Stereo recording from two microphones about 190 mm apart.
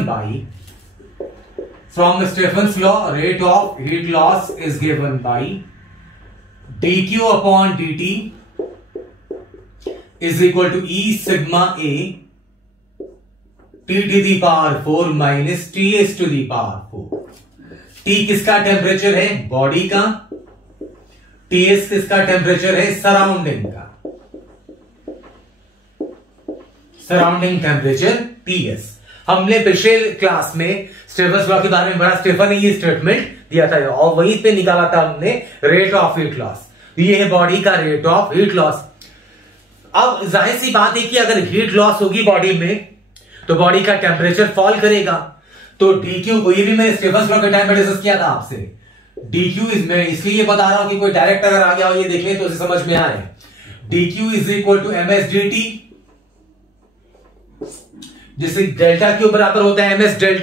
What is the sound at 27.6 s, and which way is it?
Speech, 10° left (ahead or behind).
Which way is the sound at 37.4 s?
10° right (ahead or behind).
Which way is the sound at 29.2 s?
5° right (ahead or behind).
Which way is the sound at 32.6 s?
10° right (ahead or behind).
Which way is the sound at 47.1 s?
20° left (ahead or behind).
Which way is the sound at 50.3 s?
20° left (ahead or behind).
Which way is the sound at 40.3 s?
20° right (ahead or behind).